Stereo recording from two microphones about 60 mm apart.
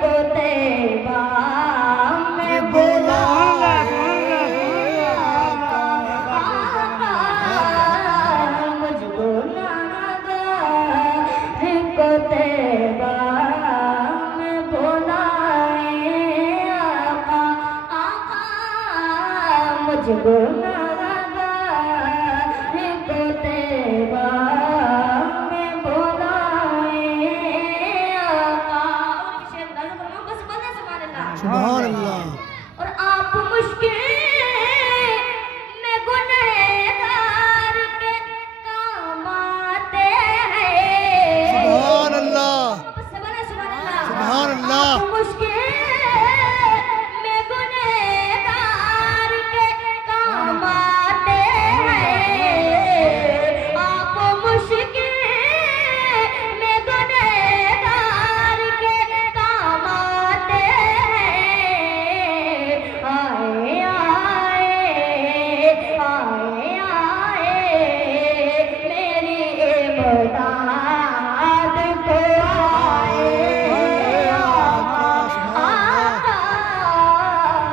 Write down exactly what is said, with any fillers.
मुझको नागा को तेबा में बुलाए आका। बस बंदा सुभान अल्लाह सुभान अल्लाह। और आप मुश्किल में गुनहगार के काम आते हैं सुभान अल्लाह सुभान अल्लाह सुभान अल्लाह। मुश्किल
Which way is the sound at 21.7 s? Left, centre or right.
Centre.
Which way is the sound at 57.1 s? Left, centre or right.
Centre.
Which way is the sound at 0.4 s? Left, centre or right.
Left.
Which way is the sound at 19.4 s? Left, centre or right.
Left.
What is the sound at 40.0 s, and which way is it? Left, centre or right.
Music, centre.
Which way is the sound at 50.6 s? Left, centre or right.
Left.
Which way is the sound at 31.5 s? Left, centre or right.
Centre.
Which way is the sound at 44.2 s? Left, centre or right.
Centre.